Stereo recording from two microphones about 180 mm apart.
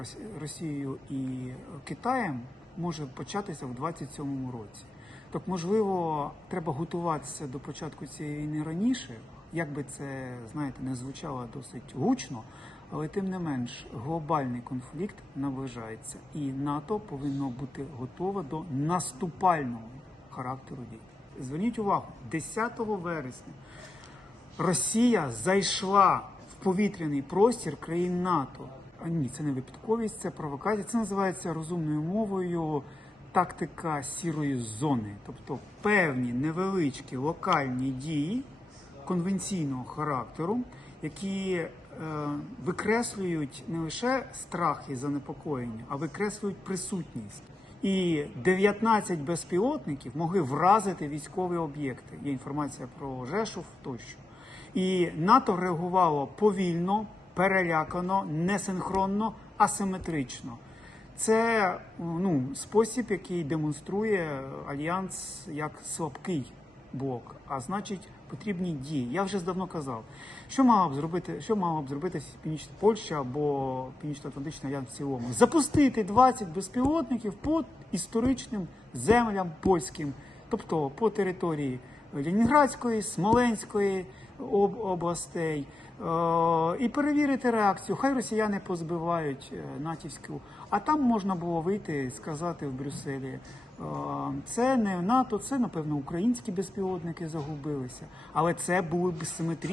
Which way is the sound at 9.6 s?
Centre (ahead or behind).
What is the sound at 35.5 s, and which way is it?
Speech, centre (ahead or behind).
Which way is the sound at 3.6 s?
Centre (ahead or behind).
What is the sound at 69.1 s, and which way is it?
A woman's voice, 5° right (ahead or behind).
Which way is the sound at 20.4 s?
10° right (ahead or behind).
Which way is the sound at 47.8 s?
5° right (ahead or behind).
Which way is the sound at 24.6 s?
5° right (ahead or behind).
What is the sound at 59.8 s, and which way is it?
A woman's voice, 5° right (ahead or behind).